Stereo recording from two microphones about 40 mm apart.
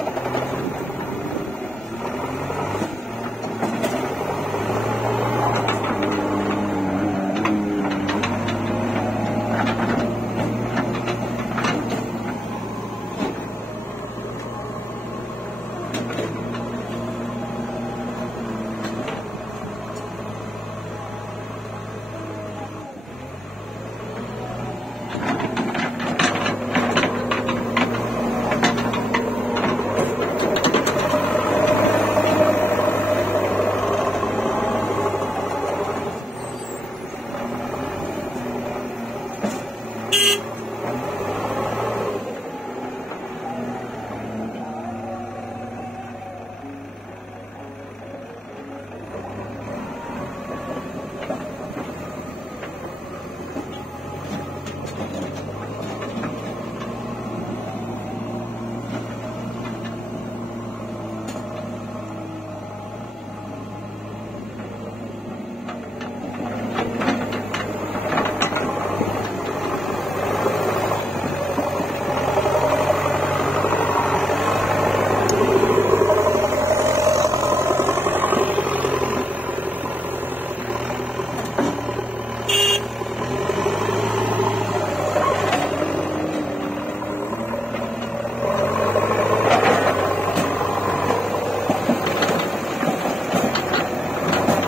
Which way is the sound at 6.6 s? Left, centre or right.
Centre.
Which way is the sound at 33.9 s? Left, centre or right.
Left.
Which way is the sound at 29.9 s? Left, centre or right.
Right.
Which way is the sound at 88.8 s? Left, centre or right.
Left.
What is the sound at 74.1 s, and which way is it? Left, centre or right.
Microwave oven, centre.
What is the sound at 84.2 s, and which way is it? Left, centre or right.
Microwave oven, right.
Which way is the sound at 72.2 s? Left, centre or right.
Centre.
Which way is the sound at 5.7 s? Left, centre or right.
Left.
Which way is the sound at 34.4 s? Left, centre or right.
Left.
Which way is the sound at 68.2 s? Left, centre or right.
Left.